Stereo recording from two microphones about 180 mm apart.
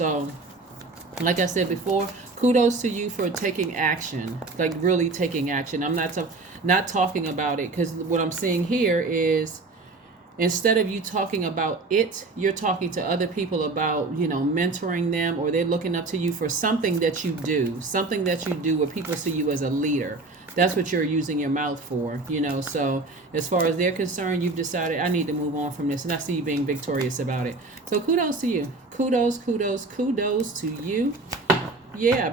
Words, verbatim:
So, like I said before, kudos to you for taking action, like really taking action. I'm not, not talking about it, because what I'm seeing here is instead of you talking about it, you're talking to other people about, you know, mentoring them, or they're looking up to you for something that you do, something that you do where people see you as a leader. That's what you're using your mouth for, you know. So as far as they're concerned, you've decided, I need to move on from this, and I see you being victorious about it. So kudos to you. Kudos, kudos, kudos to you. Yeah.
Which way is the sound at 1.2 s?
45° right (ahead or behind).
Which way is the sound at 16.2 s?
45° right (ahead or behind).